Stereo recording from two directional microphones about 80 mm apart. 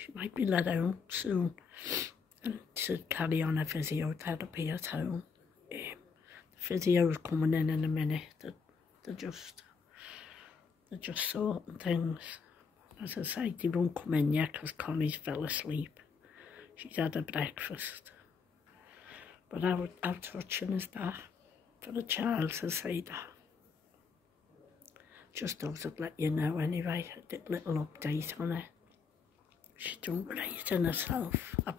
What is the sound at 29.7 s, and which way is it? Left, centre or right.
Speech, centre.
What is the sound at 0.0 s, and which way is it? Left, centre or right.
Speech, right.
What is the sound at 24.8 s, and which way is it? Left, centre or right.
Whispering, right.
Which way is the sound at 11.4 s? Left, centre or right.
Centre.